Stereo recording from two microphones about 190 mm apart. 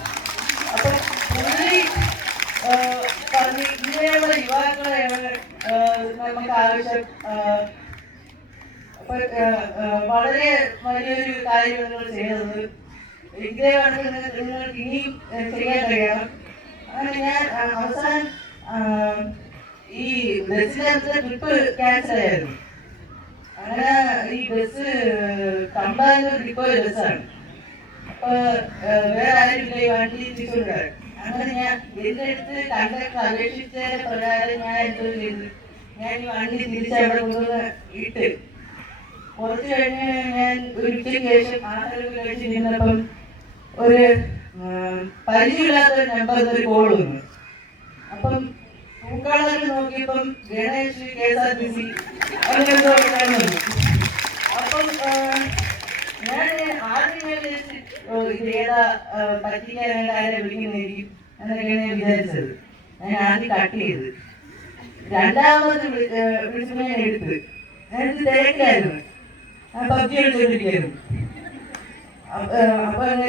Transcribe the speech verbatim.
അപ്പൊ പുള്ളി പറഞ്ഞ് ഇങ്ങനെയുള്ള യുവാക്കളെയാണ് നമുക്ക് ആവശ്യം. അപ്പൊ വളരെ വലിയൊരു കാര്യം നിങ്ങൾ ചെയ്തത്. ഇതേമാണ് നിങ്ങൾക്ക് ഇനിയും ചെയ്യാൻ കഴിയണം. അങ്ങനെ ഞാൻ അവസാനം ഈ ബസ്സിനകത്ത് ട്രിപ്പ് ക്യാൻസൽ ആയിരുന്നു. അങ്ങനെ ഈ ബസ് തമ്പാനൂർ ഡിപ്പോ ബസ്സാണ്. അപ്പൊ വേറെ ആരും ഈ വണ്ടി തിരിച്ചുകൊണ്ടാണ്. അങ്ങനെ ഞാൻ എന്റെ അടുത്ത് കണ്ടക്ടർ അപേക്ഷിച്ച പ്രകാരം ഞാൻ എന്തോ ചെയ്തു, ഞാൻ ഈ വണ്ടി തിരിച്ചവിടെ കൊണ്ടുവന്ന് ഇട്ട് കുറച്ച് കഴിഞ്ഞ് ഞാൻ ഒരു ഉച്ചയ്ക്ക് ശേഷം ആഹാരം കഴിച്ച് നിന്നപ്പം ഒരു പരിചയമില്ലാത്ത നമ്പറിൽ ഒരു കോൾ വന്നു. അപ്പം പൂക്കാളർ നോക്കിയപ്പം Ganesh K S R T C അങ്ങനെ വന്നു. അപ്പം ഞാൻ ആദ്യം ഇത് ഏതാ പറ്റിക്കാനായിട്ട് ആരെ വിളിക്കുന്നതായിരിക്കും എന്നൊക്കെയാണ് ഞാൻ വിചാരിച്ചത്. ഞാൻ ആദ്യം കട്ട് ചെയ്ത് രണ്ടാമത് വിളിച്ചപ്പോൾ ഞാൻ എടുത്ത് ഞാനിത് തിരക്കായിരുന്നു. ഞാൻ പബ്ജി കളിച്ചോണ്ടിരിക്കായിരുന്നു. അപ്പൊ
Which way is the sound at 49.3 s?
55° left (ahead or behind).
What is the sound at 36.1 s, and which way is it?
Speech, 55° left (ahead or behind).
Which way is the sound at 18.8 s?
50° left (ahead or behind).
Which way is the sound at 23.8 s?
55° left (ahead or behind).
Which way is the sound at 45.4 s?
55° left (ahead or behind).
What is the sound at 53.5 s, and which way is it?
Music, 65° left (ahead or behind).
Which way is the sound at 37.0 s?
55° left (ahead or behind).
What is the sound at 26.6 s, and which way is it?
A man's voice, 55° left (ahead or behind).